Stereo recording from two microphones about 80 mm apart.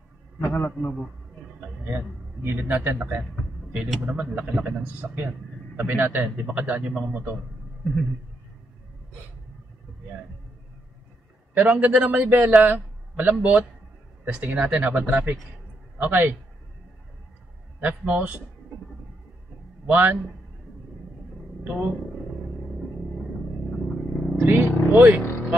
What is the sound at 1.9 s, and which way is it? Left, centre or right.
A man's voice, right.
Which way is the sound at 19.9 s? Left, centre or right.
Right.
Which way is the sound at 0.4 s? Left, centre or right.
Left.